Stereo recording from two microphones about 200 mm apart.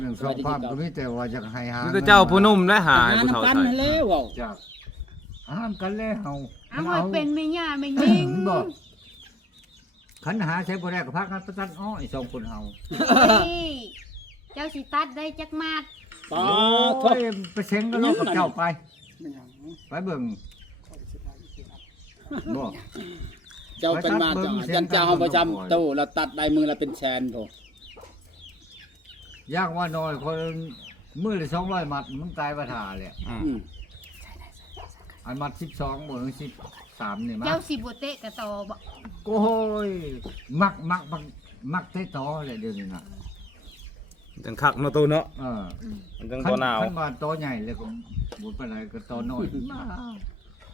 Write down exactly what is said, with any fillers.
หนึ่งสองพันก็มีแต่ว่าจะให้หาเจ้าผู้นุ่มและหาผู้เฒ่ากันแล้วเว้าจ้ะหากันแล้วเฮาเอาไว้เป็นแม่ย่าแม่ยิงบ่ขันหาใช้บ่ได้ก็พักกันตัดอ้อยสองคนเฮาเจ้าสิตัดได้จักมาดโอ้ยไปเซ็งกันแล้วกับเจ้าไปไปเบิ่งบ่เจ้าเป็นมาเจ้ายันเจ้าเฮาประจำโตแล้วตัดได้มือละเป็นแสนโพยากว่าน้อยคนมื้อละสองร้อยมัดมันตายบ่ท่าแหละอืออันมัดสิบสองบ่ถึงสิบสามนี่มาเจ้าสิบ่เตะกะตอบ่โอ้ยมักมักมักเตะตอเลยเดี๋ยวนี้น่ะจังคักเนาะตัวเนาะเออมันจังตัวหนาวคันว่าตัวใหญ่เลยก็บ่ปานใดก็ตัวน้อย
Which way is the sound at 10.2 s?
15° left (ahead or behind).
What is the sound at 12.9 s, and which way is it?
Speech, 30° right (ahead or behind).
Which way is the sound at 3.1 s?
25° right (ahead or behind).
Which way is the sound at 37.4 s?
5° right (ahead or behind).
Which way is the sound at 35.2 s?
15° left (ahead or behind).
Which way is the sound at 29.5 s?
10° left (ahead or behind).